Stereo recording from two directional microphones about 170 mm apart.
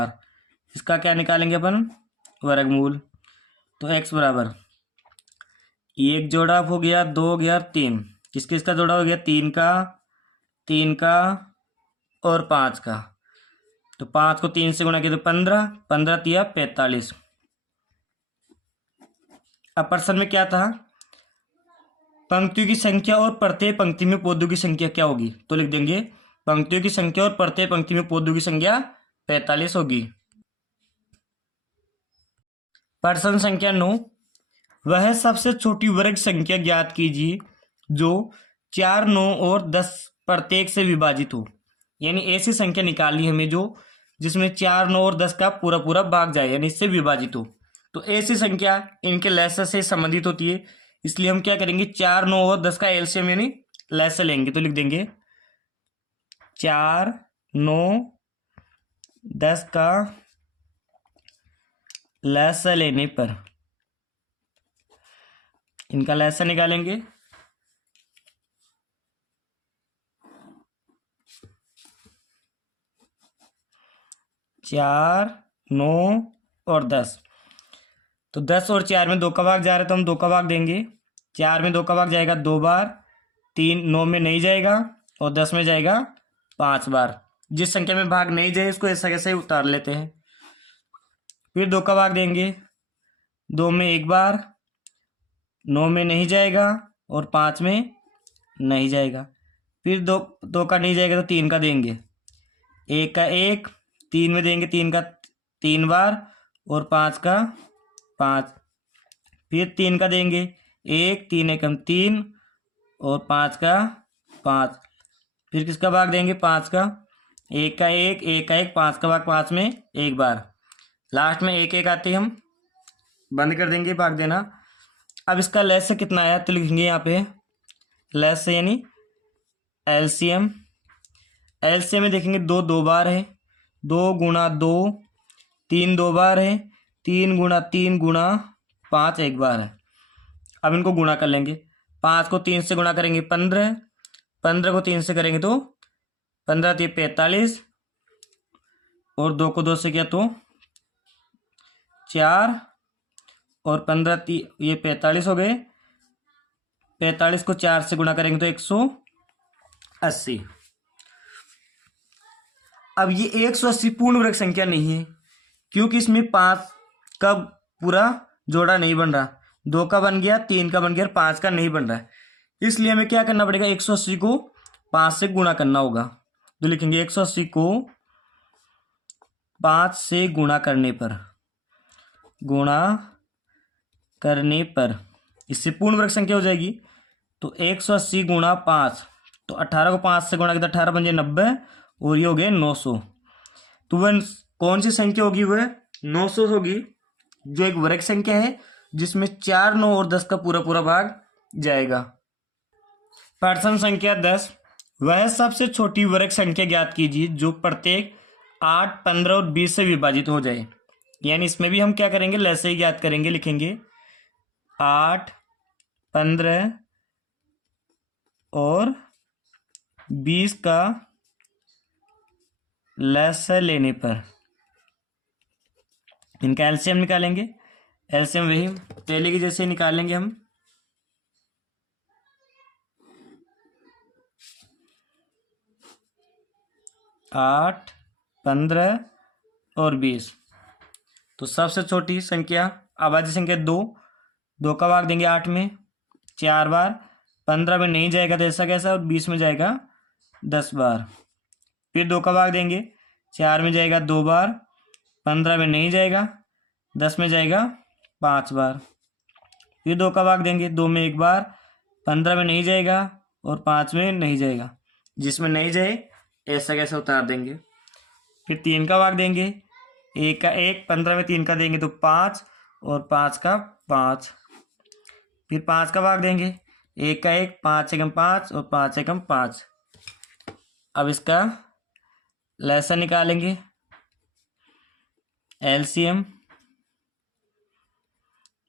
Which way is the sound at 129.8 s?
35° left (ahead or behind).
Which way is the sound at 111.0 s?
35° left (ahead or behind).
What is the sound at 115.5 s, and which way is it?
Speech, 40° left (ahead or behind).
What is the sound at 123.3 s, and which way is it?
Speech, 20° left (ahead or behind).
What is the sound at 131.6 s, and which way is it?
Speech, 35° left (ahead or behind).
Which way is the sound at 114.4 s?
35° left (ahead or behind).